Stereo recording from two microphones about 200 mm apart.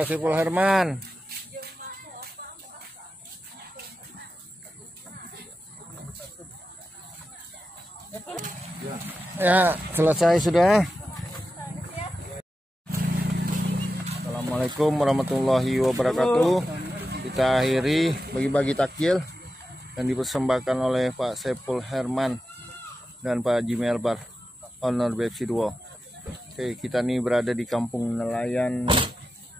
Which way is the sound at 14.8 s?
Centre (ahead or behind).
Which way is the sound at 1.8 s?
50° right (ahead or behind).